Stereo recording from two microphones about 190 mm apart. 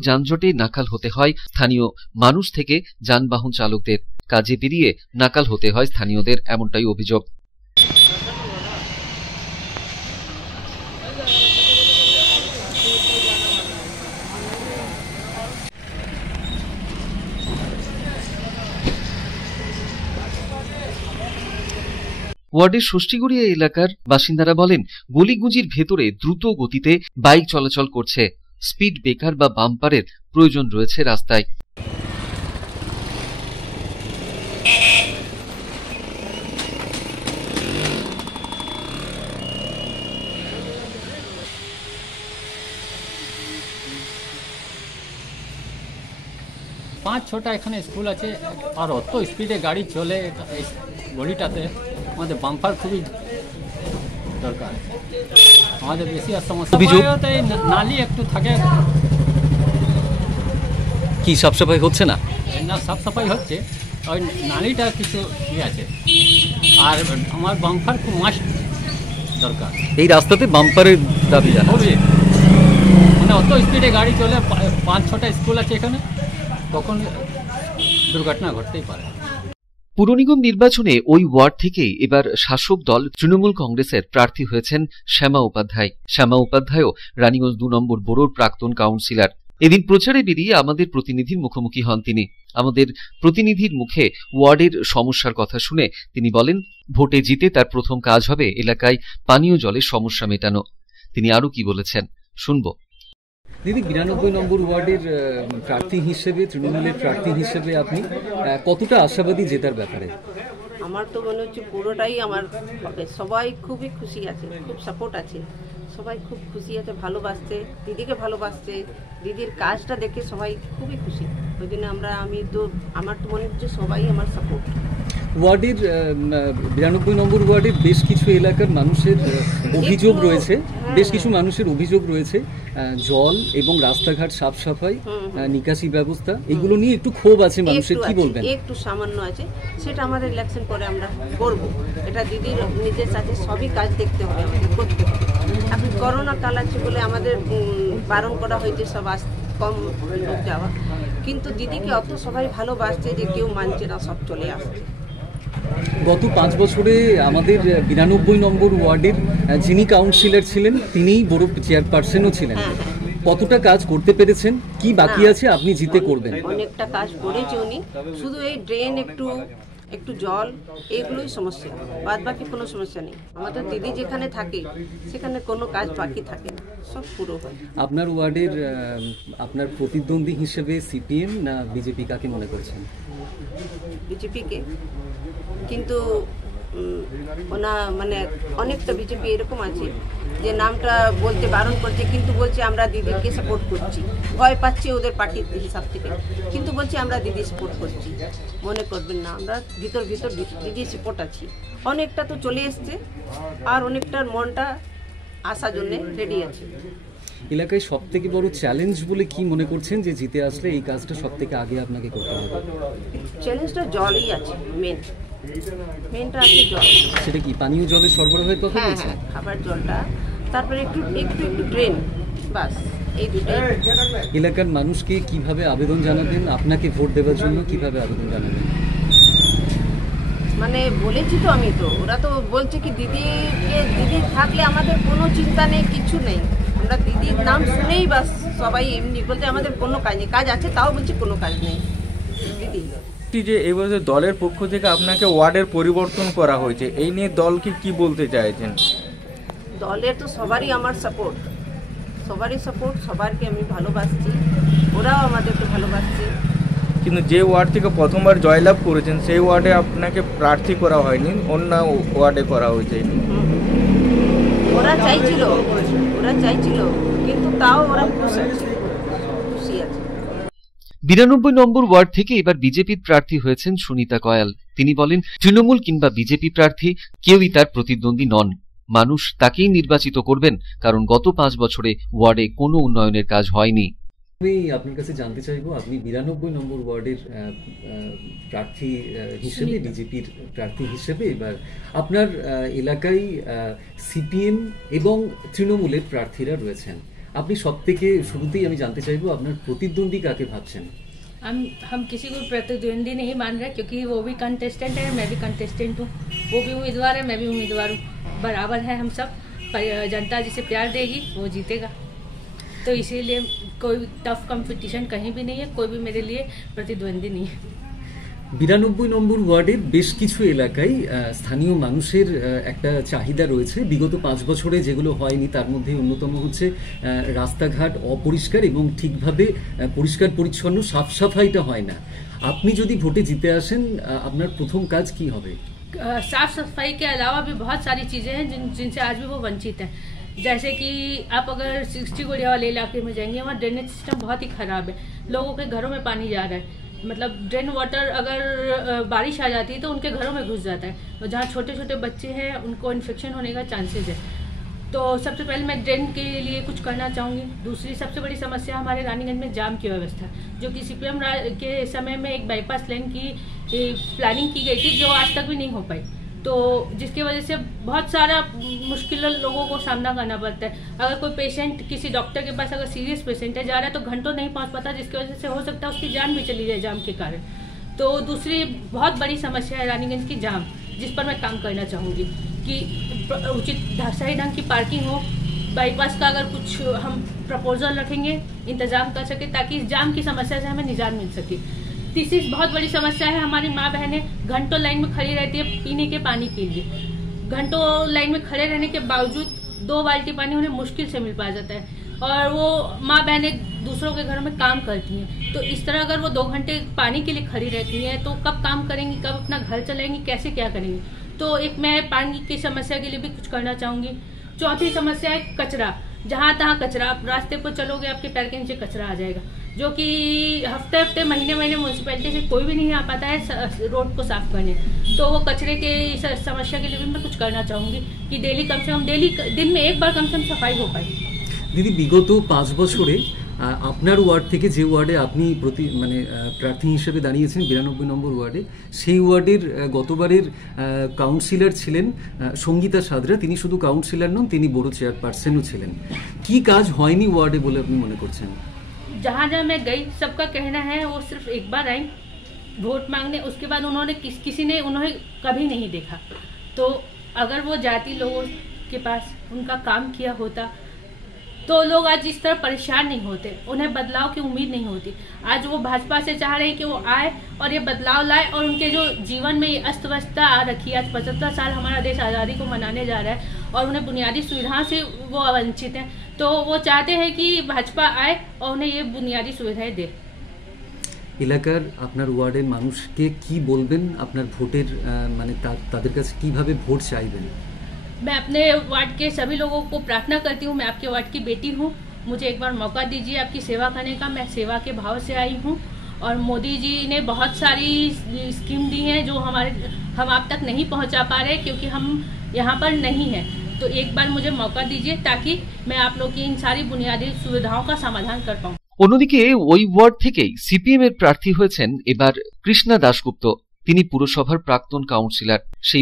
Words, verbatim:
যানজটে নাকাল হতে হয় স্থানীয় মানুষ থেকে যানবাহন চালকদের। কাজে বেরিয়ে নাকাল হতে হয় স্থানীয়দের, এমনটাই অভিযোগ। ওয়ার্ডের ষষ্ঠীগড়িয়া এলাকার বাসিন্দারা বলেন, গলিগুঁজির ভেতরে দ্রুত গতিতে বাইক চলাচল করছে। স্পিড ব্রেকার বা বাম্পারের প্রয়োজন রয়েছে রাস্তায়। পাঁচ ছটা এখানে স্কুল আছে, আর অত স্পিডে গাড়ি চলে এই গলিটাতে, আমাদের বাম্পার খুবই দরকার। আমাদের বেশি আর সমস্যা নালি একটু থাকে। কি সাফ সাফাই হচ্ছে না? না, সাফ সাফাই হচ্ছে, ওই নালিটা কিছু ইয়ে আছে। আর আমার বাম্পার খুব মাস্ট দরকার। এই রাস্তাতে বাম্পারের দাবি জানাবে, মানে অত স্পিডে গাড়ি চলে, পাঁচ ছটা স্কুল আছে এখানে, তখন দুর্ঘটনা ঘটতেই পারে। পুর নিগম নির্বাচনে ওই ওয়ার্ড থেকেই এবার শাসক দল তৃণমূল কংগ্রেসের প্রার্থী হয়েছেন শ্যামা উপাধ্যায়। শ্যামা উপাধ্যায়ও রানীগঞ্জ দু নম্বর বোরোর প্রাক্তন কাউন্সিলর। এদিন প্রচারে বেরিয়ে আমাদের প্রতিনিধির মুখোমুখি হন তিনি। আমাদের প্রতিনিধির মুখে ওয়ার্ডের সমস্যার কথা শুনে তিনি বলেন, ভোটে জিতে তার প্রথম কাজ হবে এলাকায় পানীয় জলের সমস্যা মেটানো। তিনি আরো কি বলেছেন শুনব। দিদি, বিরানব্বই নম্বর ওয়ার্ডের প্রার্থী হিসেবে, তৃণমূলের প্রার্থী হিসেবে আপনি কতটা আশাবাদী জেতার ব্যাপারে? আমার তো মনে হচ্ছে পুরোটাই আমার হবে। সবাই খুবই খুশি আছে, খুব সাপোর্ট আছে, সবাই খুব খুশি আছে, ভালোবাসছে, দিদিকে ভালোবাসছে, দিদির কাজটা দেখে সবাই খুবই খুশি। ওই জন্য আমরা আমি তো আমার তো মনে হচ্ছে সবাই আমার সাপোর্ট। ওয়ার্ডের বিরানব্বই নম্বর ওয়ার্ডের বেশ কিছু এলাকার মানুষের অভিযোগ রয়েছে, বেশ কিছু মানুষের অভিযোগ রয়েছে জল এবং রাস্তাঘাট সাফ সাফাই, নিকাশি ব্যবস্থা, এগুলো নিয়ে একটু ক্ষোভ আছে মানুষের। কি বলবেন? একটু সামান্য আছে, সেটা আমাদের ইলেকশন পরে আমরা করব। এটা দিদির নির্দেশ আছে, সবই কাজ দেখতে হবে, আমাদের করতে হবে। এখন করোনা কাল আছে বলে আমাদের বারণ করা হয়েছে সব কম লোক যাওয়া, কিন্তু দিদিকে অত সবাই ভালোবাসছে যে কেউ মানছে না, সব চলে আসছে। গত পাঁচ বছরে আমাদের বিরানব্বই নম্বর ওয়ার্ডের যিনি কাউন্সিলর ছিলেন তিনিই বড় চেয়ারপারসনও ছিলেন। কতটা কাজ করতে পেরেছেন? কি বাকি আছে আপনি জিতে করবেন? অনেকটা কাজ করেছে উনি, শুধু এই ড্রেন একটু একটু জল এইগুলোই সমস্যা, বাদ বাকি কোনো সমস্যা নেই। আমাদের দিদি যেখানে থাকে সেখানে কোনো কাজ বাকি থাকে না, সব পুরো হয়। আপনার ওয়ার্ডের আপনার প্রতিদ্বন্দ্বী হিসেবে সিপিএম না বিজেপি কাকে মনে করছেন? বিজেপিকে, কিন্তু ওনা মানে অনেকটা বিজেপি এরকম আছে যে নামটা বলতে বারণ করছে, কিন্তু বলছে আমরা দিদিকে সাপোর্ট করছি, ভয় পাচ্ছি ওদের পার্টির হিসাব থেকে, কিন্তু বলছে আমরা দিদি সাপোর্ট করছি। মনে করবেন না, আমরা ভিতর ভিতর দিদি সাপোর্ট আছি। অনেকটা তো চলে এসছে, আর অনেকটার মনটা আসার জন্য রেডি আছে। এলাকায় সব থেকে বড় চ্যালেঞ্জ বলে কি মনে করছেন যে জিতে আসলে এই কাজটা সব থেকে আগে আপনাকে করতে হবে? চ্যালেঞ্জটা জলই আছে, মেন মেনটা আছে জল। সেটা কি পানীয় জলের সরবরাহের কথা বলছেন? হ্যাঁ, খাবার জলটা, তারপরে একটু একটু একটু ড্রেন, বাস এই দুটোই। এলাকার মানুষকে কিভাবে আবেদন জানাবেন আপনাকে ভোট দেওয়ার জন্য? কিভাবে আবেদন জানাবেন? মানে বলেছি তো আমি, তো ওরা তো বলছে কি দিদিকে, দিদি থাকলে আমাদের কোনো চিন্তা নেই, কিছু নেই। আমরা দিদির নাম শুনেই বাস সবাই এমনি বলতে আমাদের কোনো কাজ নেই, কাজ আছে তাও বলছি কোনো কাজ নেই। দিদি যে এবারে দলের পক্ষ থেকে আপনাকে ওয়ার্ডের পরিবর্তন করা হয়েছে, এই নিয়ে দলকে কি বলতে চাইছেন? দলের তো সবারই আমার সাপোর্ট, সবারই সাপোর্ট, সবারকে আমি ভালোবাসছি, ওরাও আমাদেরকে ভালোবাসছে। কিন্তু যে ওয়ার্ড থেকে প্রথমবার জয়লাভ করেছেন সেই ওয়ার্ডে আপনাকে প্রার্থী করা হয়নি, অন্য ওয়ার্ডে করা হয়েছে। ওরা চাইছিল, ওরা চাইছিল, কিন্তু তাও ওরা খুশি আছে, খুশি আছে। বিরানব্বই নম্বর ওয়ার্ড থেকে এবার বিজেপির প্রার্থী হয়েছেন সুনিতা কয়াল। তিনি বলেন, তৃণমূল কিংবা বিজেপি প্রার্থী কেউই তার প্রতিদ্বন্দ্বী নন। মানুষ তাকেই নির্বাচিত করবেন, কারণ গত পাঁচ বছরে ওয়ার্ডে কোনো উন্নয়নের কাজ হয়নি। আমি আপনার কাছে জানতে চাইবো, আপনি বিরানব্বই নম্বর ওয়ার্ডের প্রার্থী হিসেবে, বিজেপির প্রার্থী হিসেবে এবার আপনার এলাকায় সিপিএম এবং তৃণমূলের প্রার্থীরা রয়েছেন। আপনি সব থেকে শুরুতেই আমি জানতে চাইবো আপনার প্রতিদ্বন্দ্বী কাকে ভাবছেন? हम हम किसी को प्रतिद्वंदी नहीं मान रहे, क्योंकि वो भी कंटेस्टेंट है, मैं भी कंटेस्टेंट हूँ, वो भी उम्मीदवार है, मैं भी उम्मीदवार हूँ, बराबर है हम सब। जनता जिसे प्यार देगी वो जीतेगा, तो इसीलिए कोई टफ कंपटीशन कहीं भी नहीं है, कोई भी मेरे लिए प्रतिद्वंदी नहीं है। বিরানব্বই নম্বর ওয়ার্ডের বেশ কিছু এলাকায় স্থানীয় মানুষের একটা চাহিদা রয়েছে। বিগত পাঁচ বছরে যেগুলো হয়নি তার মধ্যে অন্যতম হচ্ছে রাস্তাঘাট অপরিষ্কার এবং ঠিকভাবে পরিষ্কার পরিচ্ছন্ন সাফ সাফাইটা হয় না। আপনি যদি ভোটে জিতে আসেন, আপনার প্রথম কাজ কি হবে? साफ सफाई के अलावा भी बहुत सारी चीजें हैं जिन जिनसे आज भी वो वंचित हैं। जैसे कि आप अगर सिक्सटी गोड़िया वाले इलाके में जाएंगे, वहाँ ड्रेनेज सिस्टम बहुत ही खराब है, लोगों के घरों में पानी जा रहा है, मतलब ड्रेन वाटर अगर बारिश आ जाती है तो उनके घरों में घुस जाता है, और जहाँ छोटे छोटे बच्चे हैं उनको इन्फेक्शन होने का चांसेस है। तो सबसे पहले मैं ड्रेन के लिए कुछ करना चाहूँगी। दूसरी सबसे बड़ी समस्या हमारे रानीगंज में जाम की व्यवस्था, जो कि सीपीएम के समय में एक बाईपास लाइन की प्लानिंग की गई थी, जो आज तक भी नहीं हो पाई, तो जिसकी वजह से बहुत सारा मुश्किल लोगों को सामना करना पड़ता है। अगर कोई पेशेंट किसी डॉक्टर के पास अगर सीरियस पेशेंट है जा रहा है तो घंटों नहीं पहुंच पाता, जिसकी वजह से हो सकता है उसकी जान भी चली जाए जाम के कारण। तो दूसरी बहुत बड़ी समस्या है रानीगंज की जाम, जिस पर मैं काम करना चाहूँगी कि उचित सही ढंग की पार्किंग हो। बाईपास का अगर कुछ हम प्रपोजल रखेंगे, इंतजाम कर सके, ताकि इस जाम की समस्या से हमें निजात मिल सके। तीसरी बहुत बड़ी समस्या है, हमारी माँ बहनें घंटों लाइन में खड़ी रहती है पीने के पानी के लिए। घंटों लाइन में खड़े रहने के बावजूद दो बाल्टी पानी उन्हें मुश्किल से मिल पाया जाता है, और वो माँ बहनें दूसरों के घरों में काम करती हैं। तो इस तरह अगर वो दो घंटे पानी के लिए खड़ी रहती हैं तो कब काम करेंगी, कब अपना घर चलाएंगी, कैसे क्या करेंगी? तो एक मैं पानी की समस्या के लिए भी कुछ करना चाहूँगी। चौथी समस्या है कचरा, जहाँ तहाँ कचरा, आप रास्ते पर चलोगे आपके पैर के नीचे कचरा आ जाएगा, जो कि हफ्ते हफ्ते महीने महीने म्यूनसिपैलिटी से कोई भी नहीं आ पाता है रोड को साफ करने। तो वो कचरे के समस्या के लिए भी मैं कुछ करना चाहूँगी कि डेली कम से कम डेली दिन में एक बार कम से कम सफाई हो पाए। दीदी, विगत पाँच बछरे আপনার ওয়ার্ড থেকে যে ওয়ার্ডে আপনি প্রতি মানে প্রার্থী হিসেবে দাঁড়িয়েছেন বিরানব্বই নম্বর ওয়ার্ডে, সেই ওয়ার্ডের গতবারের কাউন্সিলর ছিলেন সঙ্গীতা সাদরা। তিনি শুধু কাউন্সিলর নন, তিনি বড় চেয়ারপারসনও ছিলেন। কি কাজ হয়নি ওয়ার্ডে বলে আপনি মনে করছেন? जहाँ जहाँ मैं गई सबका कहना है वो सिर्फ एक बार आई वोट मांगने, उसके बाद उन्होंने किस किसी ने उन्हें कभी नहीं देखा। तो अगर वो जाती लोगों के पास उनका काम किया होता तो लोग आज इस तरह परेशान नहीं होते, उन्हें बदलाव की उम्मीद नहीं होती। आज वो भाजपा से चाह रहे हैं कि वो आए और ये बदलाव लाए, और उनके जो जीवन में ये अस्त व्यस्तता आ रखी है, आज पचहत्तर साल हमारा देश आज़ादी को मनाने जा रहा है और उन्हें बुनियादी सुविधाओं से वो वंचित हैं, तो वो चाहते हैं कि भाजपा आए और उन्हें ये बुनियादी सुविधाएं दे। এলাকার আপনার ওয়ার্ডের মানুষকে কি বলবেন? আপনার ভোটের মানে তাদের কাছে কিভাবে ভোট চাইবেন? मैं अपने वार्ड के सभी लोगों को प्रार्थना करती हूँ, मैं आपके वार्ड की बेटी हूँ, मुझे एक बार मौका दीजिए आपकी सेवा करने का। मैं सेवा के भाव से आई हूँ, और मोदी जी ने बहुत सारी स्कीम दी हैं जो हमारे हम आप तक नहीं पहुँचा पा रहे क्योंकि हम यहाँ पर नहीं हैं। तो एक बार मुझे मौका दीजिए ताकि मैं आप लोग की इन सारी बुनियादी सुविधाओं का समाधान कर पाऊँ। অন্যদিকে ওই ওয়ার্ড থেকেই সিপিএম এর প্রার্থী হয়েছেন এবার কৃষ্ণা দাশগুপ্ত। তিনি পুরসভার প্রাক্তন কাউন্সিলর। সেই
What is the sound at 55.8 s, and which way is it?
Speech, 5° right (ahead or behind).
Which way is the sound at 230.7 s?
Centre (ahead or behind).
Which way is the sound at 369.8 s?
5° right (ahead or behind).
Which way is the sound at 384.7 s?
5° right (ahead or behind).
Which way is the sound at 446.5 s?
65° left (ahead or behind).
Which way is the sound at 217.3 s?
60° right (ahead or behind).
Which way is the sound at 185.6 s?
Centre (ahead or behind).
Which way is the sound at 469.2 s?
10° right (ahead or behind).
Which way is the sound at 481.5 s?
60° left (ahead or behind).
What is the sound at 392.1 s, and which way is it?
A woman's voice, 10° right (ahead or behind).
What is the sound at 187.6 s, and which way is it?
A man's voice, 5° right (ahead or behind).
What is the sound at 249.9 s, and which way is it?
Speech, 5° right (ahead or behind).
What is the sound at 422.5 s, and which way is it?
A woman's voice, 5° right (ahead or behind).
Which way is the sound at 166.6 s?
5° right (ahead or behind).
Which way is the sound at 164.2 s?
60° right (ahead or behind).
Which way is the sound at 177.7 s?
60° right (ahead or behind).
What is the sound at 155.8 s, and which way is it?
Speech, 55° right (ahead or behind).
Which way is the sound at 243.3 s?
Centre (ahead or behind).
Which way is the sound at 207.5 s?
65° right (ahead or behind).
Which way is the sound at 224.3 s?
65° right (ahead or behind).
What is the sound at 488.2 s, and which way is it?
A woman's voice, 5° right (ahead or behind).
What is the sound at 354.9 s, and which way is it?
A woman's voice, 5° right (ahead or behind).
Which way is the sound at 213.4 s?
5° right (ahead or behind).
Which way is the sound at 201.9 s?
5° right (ahead or behind).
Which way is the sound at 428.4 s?
5° right (ahead or behind).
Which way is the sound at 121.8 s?
10° right (ahead or behind).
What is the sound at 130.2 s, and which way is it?
Speech, 60° right (ahead or behind).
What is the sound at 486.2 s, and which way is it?
Speech, 65° left (ahead or behind).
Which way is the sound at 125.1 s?
60° right (ahead or behind).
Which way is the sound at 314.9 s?
Centre (ahead or behind).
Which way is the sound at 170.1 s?
5° right (ahead or behind).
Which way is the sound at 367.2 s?
5° right (ahead or behind).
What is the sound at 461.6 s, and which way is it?
A woman's voice, 10° right (ahead or behind).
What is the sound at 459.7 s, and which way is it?
A woman's voice, 10° right (ahead or behind).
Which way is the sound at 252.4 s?
5° right (ahead or behind).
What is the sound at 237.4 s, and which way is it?
A woman's voice, centre (ahead or behind).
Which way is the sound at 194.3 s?
Centre (ahead or behind).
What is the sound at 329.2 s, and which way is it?
A man's voice, 70° left (ahead or behind).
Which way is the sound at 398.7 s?
5° right (ahead or behind).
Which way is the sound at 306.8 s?
Centre (ahead or behind).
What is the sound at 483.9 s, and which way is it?
Speech, 65° left (ahead or behind).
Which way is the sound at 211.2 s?
65° right (ahead or behind).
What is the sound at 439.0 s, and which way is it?
Speech, 65° left (ahead or behind).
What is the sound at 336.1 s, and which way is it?
A woman's voice, centre (ahead or behind).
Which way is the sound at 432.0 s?
60° left (ahead or behind).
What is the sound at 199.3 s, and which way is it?
Speech, 10° right (ahead or behind).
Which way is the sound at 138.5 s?
Centre (ahead or behind).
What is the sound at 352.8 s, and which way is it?
A woman's voice, 5° right (ahead or behind).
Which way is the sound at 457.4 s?
10° right (ahead or behind).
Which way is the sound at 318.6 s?
65° left (ahead or behind).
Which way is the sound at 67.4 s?
5° right (ahead or behind).